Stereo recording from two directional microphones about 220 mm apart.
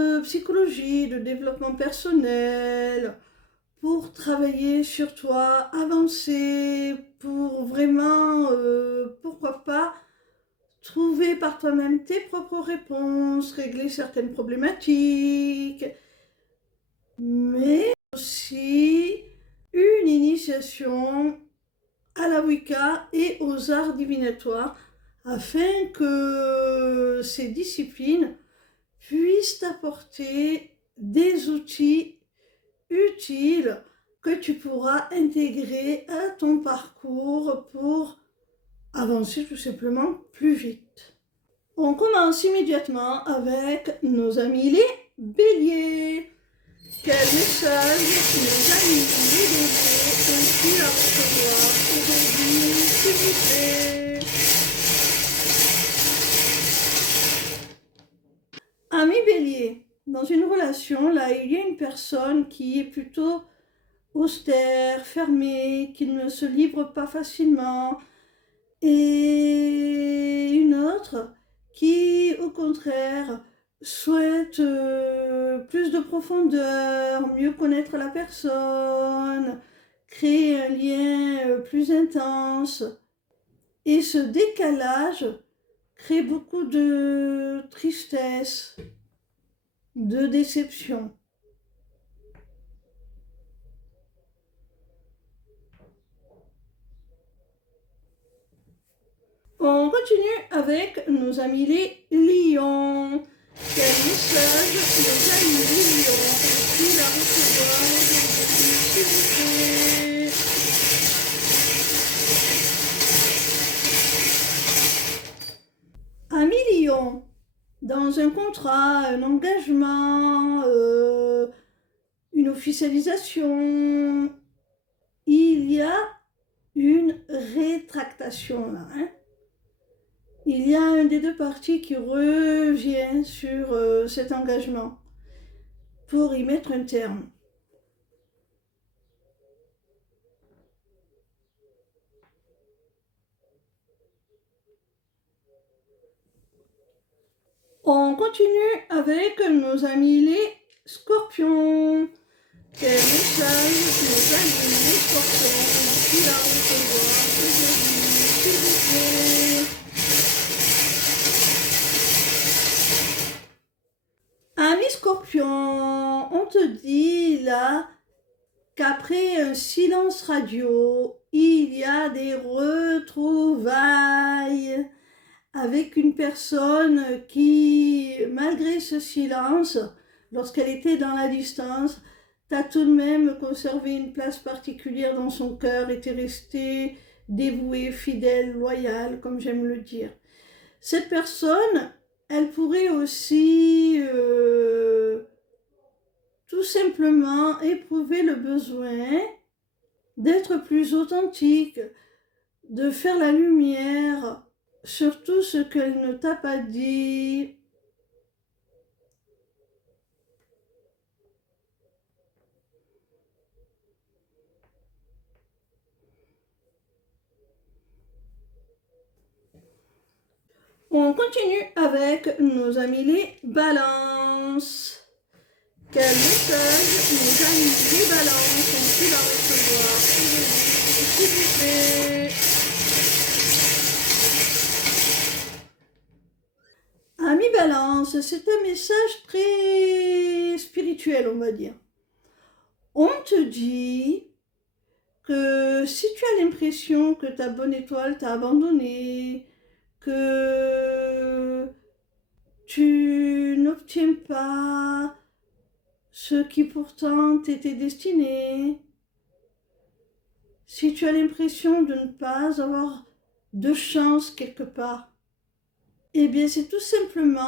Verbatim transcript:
de psychologie, de développement personnel, pour travailler sur toi, avancer, pour vraiment, euh, pourquoi pas, trouver par toi-même tes propres réponses, régler certaines problématiques, mais aussi une initiation à la Wicca et aux arts divinatoires, afin que ces disciplines puissent t'apporter des outils utiles que tu pourras intégrer à ton parcours pour avancer tout simplement plus vite. On commence immédiatement avec nos amis les béliers. Quel message nos amis les béliers ont-ils à recevoir aujourd'hui, s'il vous plaît? Amis bélier, dans une relation, là, il y a une personne qui est plutôt austère, fermée, qui ne se livre pas facilement, et une autre qui, au contraire, souhaite euh, plus de profondeur, mieux connaître la personne, créer un lien euh, plus intense. Et ce décalage crée beaucoup de tristesse, de déception. On continue avec nos amis les lions. Quel message nos amis les lions ont-ils à recevoir aujourd'hui, s'il vous plaît? Amis lions, dans un contrat, un engagement, euh, une officialisation, il y a une rétractation là, hein. Il y a un des deux parties qui revient sur euh, cet engagement pour y mettre un terme. On continue avec nos amis les scorpions. Quel message nos amis les scorpions ont-ils à recevoir aujourd'hui, s'il vous plaît? Amis scorpions, on te dit là qu'après un silence radio, il y a des retrouvailles avec une personne qui, malgré ce silence, lorsqu'elle était dans la distance, t'as tout de même conservé une place particulière dans son cœur et t'es resté dévoué, fidèle, loyal, comme j'aime le dire. Cette personne, elle pourrait aussi euh, tout simplement éprouver le besoin d'être plus authentique, de faire la lumière sur tout ce qu'elle ne t'a pas dit. On continue avec nos amis les balances. Quel message nos amis les balances ont-ils à recevoir aujourd'hui, s'il vous plaît? Amis balance, c'est un message très spirituel, on va dire. On te dit que si tu as l'impression que ta bonne étoile t'a abandonné, que tu n'obtiens pas ce qui pourtant t'était destiné, si tu as l'impression de ne pas avoir de chance quelque part, eh bien c'est tout simplement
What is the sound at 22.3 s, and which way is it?
Speech, 55° left (ahead or behind).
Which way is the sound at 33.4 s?
50° left (ahead or behind).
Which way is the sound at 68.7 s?
55° left (ahead or behind).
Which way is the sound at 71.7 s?
55° left (ahead or behind).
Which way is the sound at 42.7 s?
55° left (ahead or behind).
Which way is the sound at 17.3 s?
55° left (ahead or behind).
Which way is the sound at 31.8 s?
45° left (ahead or behind).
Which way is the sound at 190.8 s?
55° left (ahead or behind).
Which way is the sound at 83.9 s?
55° left (ahead or behind).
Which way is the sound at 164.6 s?
55° left (ahead or behind).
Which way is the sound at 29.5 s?
50° left (ahead or behind).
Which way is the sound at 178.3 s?
55° left (ahead or behind).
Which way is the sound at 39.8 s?
50° left (ahead or behind).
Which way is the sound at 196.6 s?
55° left (ahead or behind).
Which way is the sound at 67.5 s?
50° left (ahead or behind).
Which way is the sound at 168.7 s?
55° left (ahead or behind).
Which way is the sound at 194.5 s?
50° left (ahead or behind).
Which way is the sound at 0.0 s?
55° left (ahead or behind).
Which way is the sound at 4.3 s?
55° left (ahead or behind).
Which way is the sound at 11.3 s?
55° left (ahead or behind).